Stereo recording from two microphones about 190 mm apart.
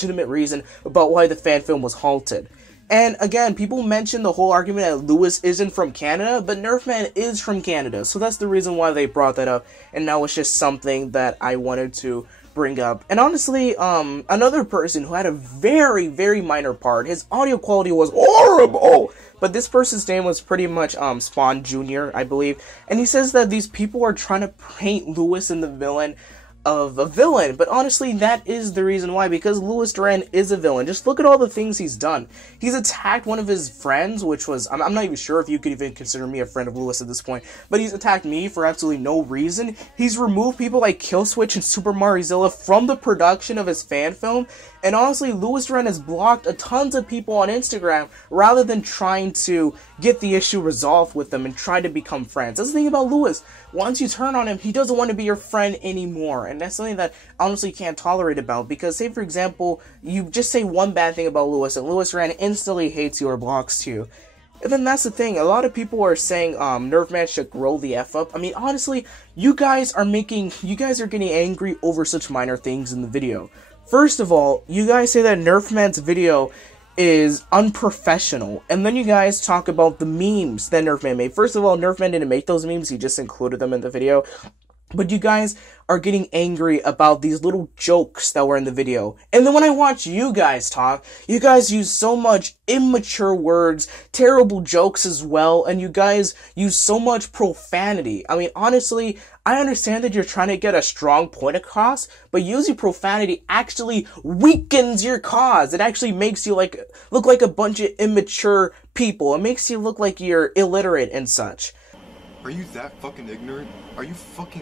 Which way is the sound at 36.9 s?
Centre (ahead or behind).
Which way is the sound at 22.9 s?
10° left (ahead or behind).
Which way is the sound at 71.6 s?
5° left (ahead or behind).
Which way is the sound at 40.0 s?
Centre (ahead or behind).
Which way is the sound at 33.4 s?
Centre (ahead or behind).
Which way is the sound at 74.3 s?
10° left (ahead or behind).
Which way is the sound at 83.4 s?
5° left (ahead or behind).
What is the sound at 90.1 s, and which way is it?
Speech, centre (ahead or behind).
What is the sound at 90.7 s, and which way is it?
Speech, 20° left (ahead or behind).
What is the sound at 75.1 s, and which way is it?
Speech, 10° right (ahead or behind).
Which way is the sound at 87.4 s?
15° left (ahead or behind).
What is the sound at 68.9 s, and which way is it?
Speech, 5° right (ahead or behind).